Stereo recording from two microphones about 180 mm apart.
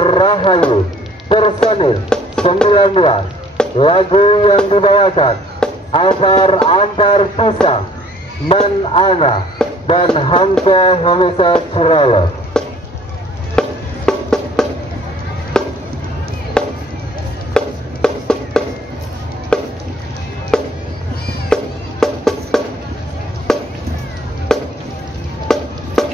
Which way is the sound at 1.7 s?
30° left (ahead or behind).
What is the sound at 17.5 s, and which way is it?
Music, 5° left (ahead or behind).